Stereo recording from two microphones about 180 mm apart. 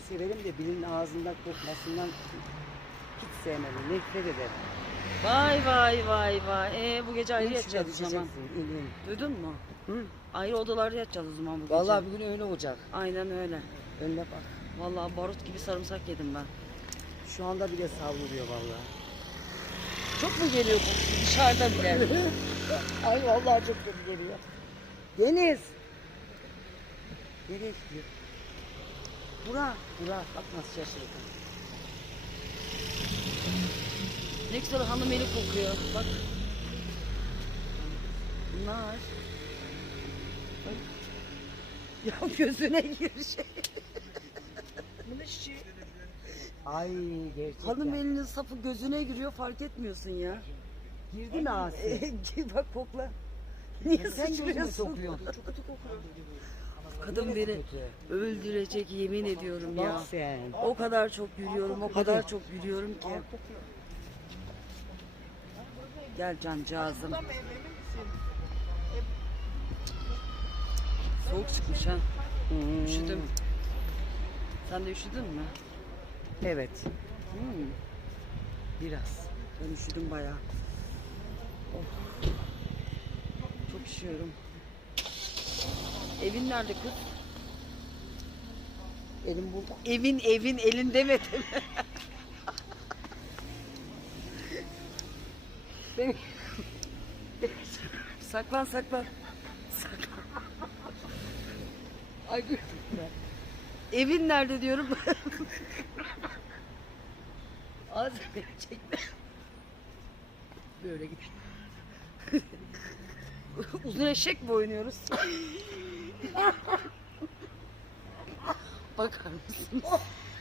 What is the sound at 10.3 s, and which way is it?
Speech, 5° right (ahead or behind).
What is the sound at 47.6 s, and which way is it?
Speech, 15° right (ahead or behind).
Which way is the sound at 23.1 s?
25° left (ahead or behind).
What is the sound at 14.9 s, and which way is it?
Speech, 5° right (ahead or behind).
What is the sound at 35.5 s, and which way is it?
Speech, 30° right (ahead or behind).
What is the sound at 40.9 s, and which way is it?
Music, 65° right (ahead or behind).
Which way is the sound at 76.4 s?
10° left (ahead or behind).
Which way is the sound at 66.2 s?
15° right (ahead or behind).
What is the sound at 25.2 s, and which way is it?
Speech, 15° left (ahead or behind).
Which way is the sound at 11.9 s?
25° left (ahead or behind).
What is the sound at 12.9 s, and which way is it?
Speech, 10° right (ahead or behind).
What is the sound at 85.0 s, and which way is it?
Vehicle, 30° right (ahead or behind).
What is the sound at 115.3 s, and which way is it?
Speech, 45° right (ahead or behind).